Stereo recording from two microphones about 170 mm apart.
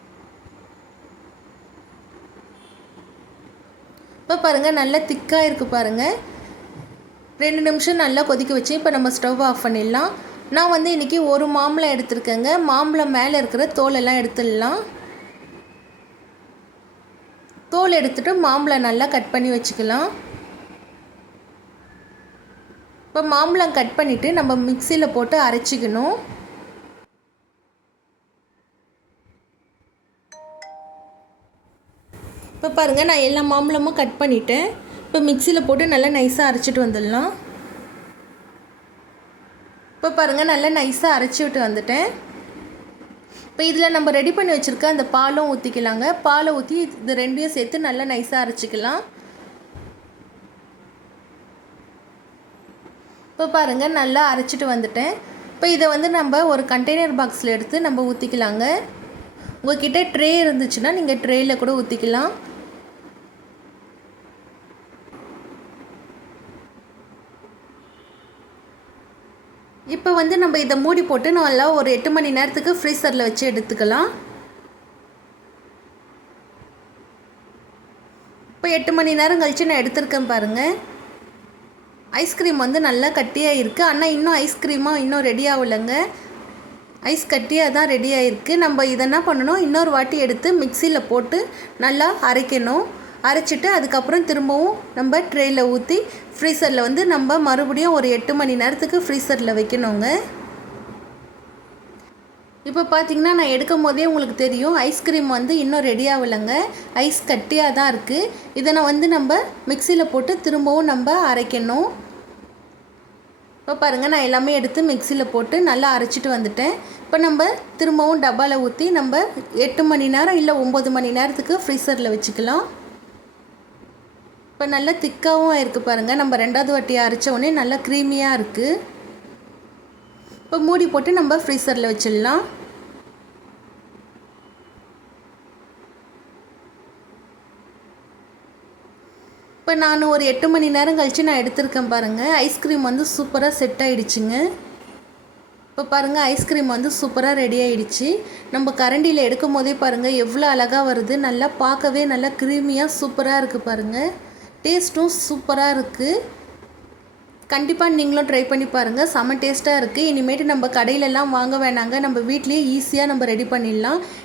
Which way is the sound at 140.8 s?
25° right (ahead or behind).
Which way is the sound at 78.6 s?
20° right (ahead or behind).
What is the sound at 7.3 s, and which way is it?
A woman's voice, 20° right (ahead or behind).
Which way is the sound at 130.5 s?
25° right (ahead or behind).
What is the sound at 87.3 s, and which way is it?
A woman's voice, 25° right (ahead or behind).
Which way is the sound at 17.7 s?
20° right (ahead or behind).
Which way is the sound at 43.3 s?
20° right (ahead or behind).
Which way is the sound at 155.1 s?
25° right (ahead or behind).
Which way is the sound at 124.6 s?
30° right (ahead or behind).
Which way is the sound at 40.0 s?
30° right (ahead or behind).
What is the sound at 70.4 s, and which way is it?
A woman's voice, 20° right (ahead or behind).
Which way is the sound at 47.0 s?
25° right (ahead or behind).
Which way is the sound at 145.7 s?
25° right (ahead or behind).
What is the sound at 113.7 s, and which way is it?
A woman's voice, 30° right (ahead or behind).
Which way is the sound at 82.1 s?
25° right (ahead or behind).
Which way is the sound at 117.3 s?
25° right (ahead or behind).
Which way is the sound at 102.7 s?
30° right (ahead or behind).